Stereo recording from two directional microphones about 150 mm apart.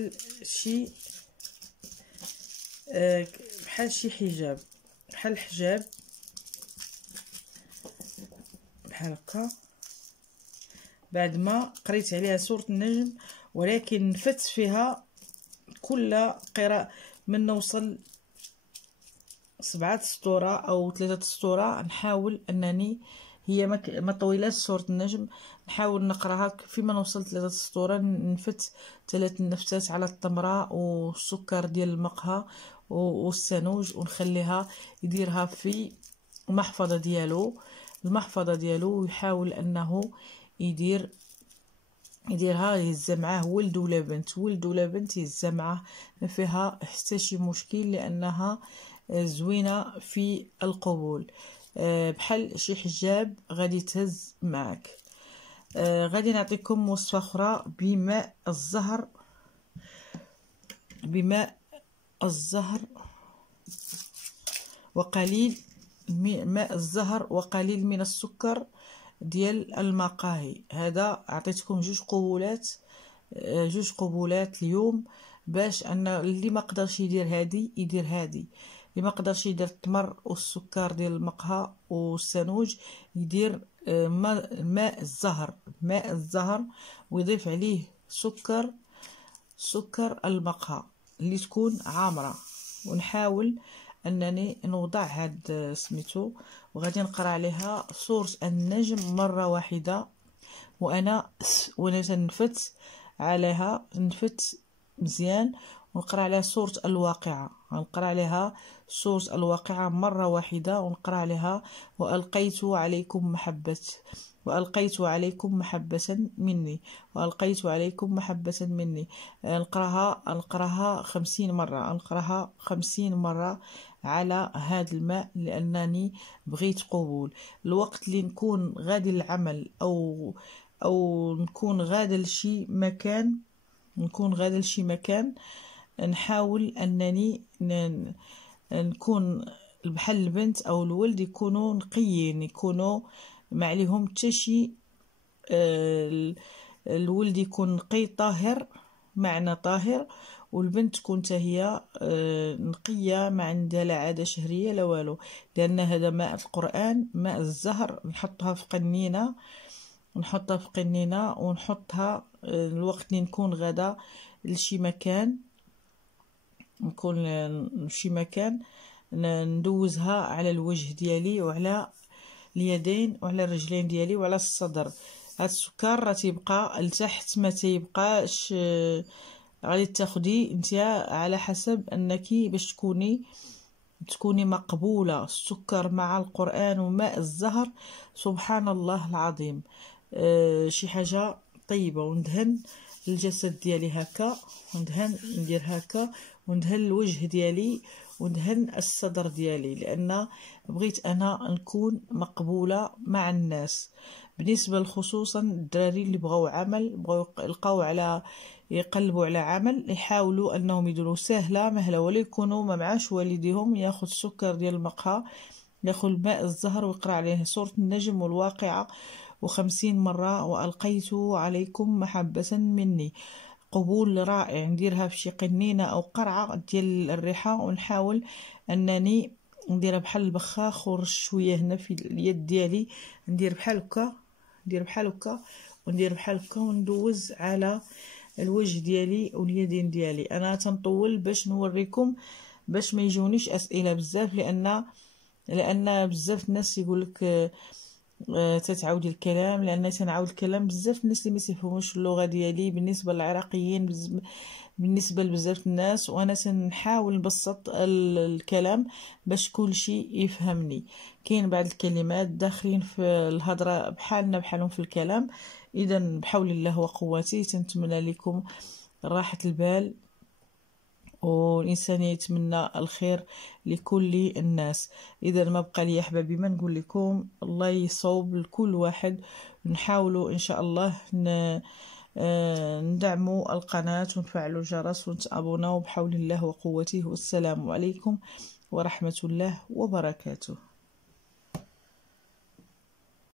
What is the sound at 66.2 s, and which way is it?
Speech, 30° left (ahead or behind).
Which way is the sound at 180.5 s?
45° left (ahead or behind).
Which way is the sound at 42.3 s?
35° left (ahead or behind).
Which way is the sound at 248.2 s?
40° left (ahead or behind).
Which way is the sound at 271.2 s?
40° left (ahead or behind).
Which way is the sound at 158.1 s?
45° left (ahead or behind).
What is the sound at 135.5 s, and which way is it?
Speech, 45° left (ahead or behind).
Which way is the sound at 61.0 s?
50° left (ahead or behind).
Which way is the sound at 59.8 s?
5° left (ahead or behind).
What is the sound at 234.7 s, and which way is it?
Speech, 60° left (ahead or behind).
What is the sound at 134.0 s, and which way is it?
Speech, 40° left (ahead or behind).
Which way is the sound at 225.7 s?
50° left (ahead or behind).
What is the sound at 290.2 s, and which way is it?
Speech, 25° left (ahead or behind).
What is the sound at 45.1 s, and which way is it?
Speech, 35° left (ahead or behind).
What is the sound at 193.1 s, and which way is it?
Speech, 50° left (ahead or behind).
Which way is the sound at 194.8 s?
55° left (ahead or behind).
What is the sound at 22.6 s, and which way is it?
Speech, 35° left (ahead or behind).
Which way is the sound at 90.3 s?
40° left (ahead or behind).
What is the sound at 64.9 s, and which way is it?
Speech, 50° left (ahead or behind).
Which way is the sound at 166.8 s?
40° left (ahead or behind).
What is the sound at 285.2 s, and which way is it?
Speech, 40° left (ahead or behind).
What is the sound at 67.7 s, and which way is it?
Speech, 35° left (ahead or behind).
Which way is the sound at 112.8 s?
40° left (ahead or behind).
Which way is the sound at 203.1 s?
40° left (ahead or behind).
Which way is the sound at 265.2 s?
25° left (ahead or behind).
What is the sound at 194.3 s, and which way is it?
Speech, 35° left (ahead or behind).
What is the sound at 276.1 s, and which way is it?
Speech, 25° left (ahead or behind).